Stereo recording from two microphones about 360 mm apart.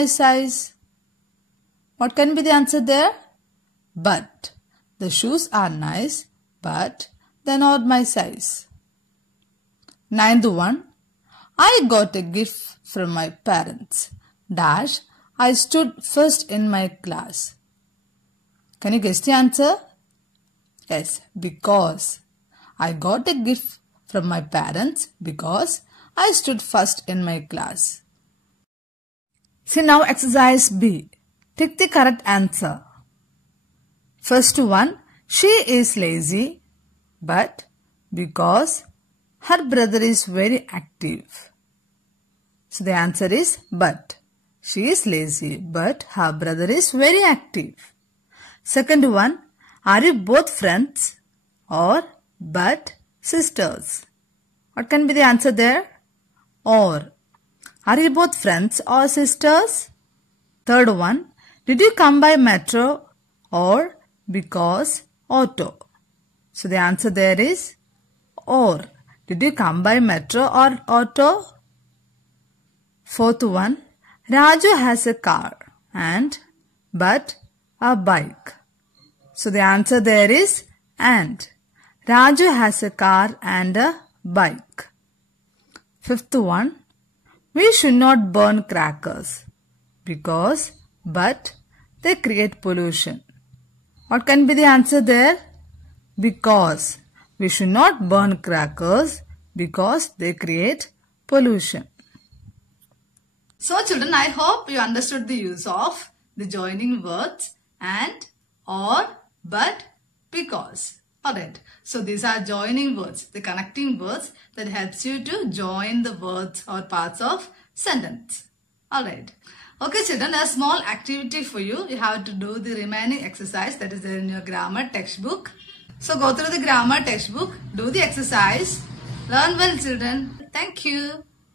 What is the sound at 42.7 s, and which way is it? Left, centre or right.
A woman's voice, centre.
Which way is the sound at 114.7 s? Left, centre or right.
Centre.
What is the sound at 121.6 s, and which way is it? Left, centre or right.
A woman's voice, centre.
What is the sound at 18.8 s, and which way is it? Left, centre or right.
A woman's voice, centre.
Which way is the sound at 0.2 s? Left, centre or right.
Centre.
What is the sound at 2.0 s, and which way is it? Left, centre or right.
A woman's voice, centre.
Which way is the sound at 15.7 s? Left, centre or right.
Centre.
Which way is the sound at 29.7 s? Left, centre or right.
Centre.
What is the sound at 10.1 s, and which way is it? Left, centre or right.
A woman's voice, centre.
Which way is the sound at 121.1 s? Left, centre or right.
Left.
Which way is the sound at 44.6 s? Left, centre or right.
Centre.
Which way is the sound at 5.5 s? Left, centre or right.
Centre.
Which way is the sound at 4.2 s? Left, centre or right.
Left.